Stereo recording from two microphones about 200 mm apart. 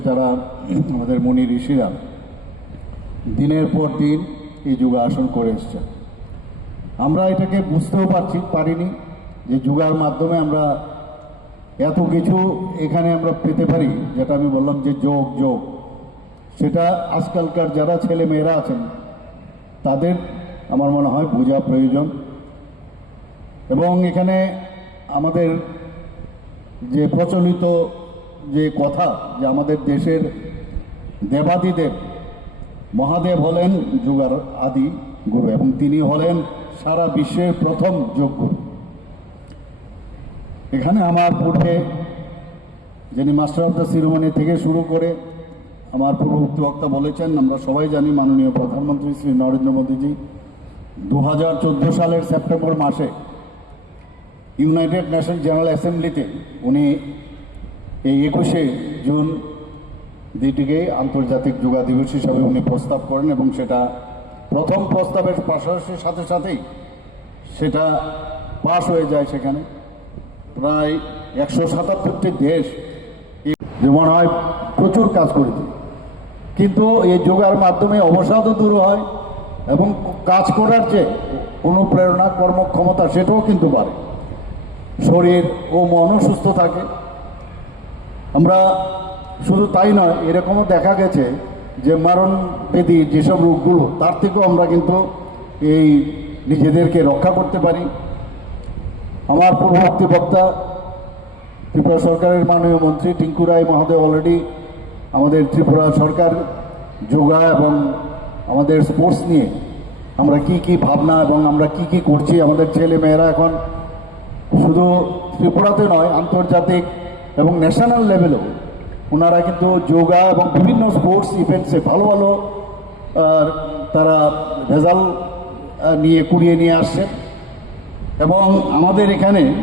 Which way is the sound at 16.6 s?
50° right (ahead or behind).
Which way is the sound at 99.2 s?
45° right (ahead or behind).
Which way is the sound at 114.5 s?
50° right (ahead or behind).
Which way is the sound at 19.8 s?
50° right (ahead or behind).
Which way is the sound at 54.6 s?
50° right (ahead or behind).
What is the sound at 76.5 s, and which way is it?
A man's voice, 50° right (ahead or behind).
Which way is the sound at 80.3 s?
50° right (ahead or behind).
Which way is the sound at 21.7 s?
50° right (ahead or behind).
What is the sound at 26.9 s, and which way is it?
A man's voice, 45° right (ahead or behind).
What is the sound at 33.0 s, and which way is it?
A man's voice, 50° right (ahead or behind).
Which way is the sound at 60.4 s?
50° right (ahead or behind).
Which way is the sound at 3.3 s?
50° right (ahead or behind).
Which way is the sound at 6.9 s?
50° right (ahead or behind).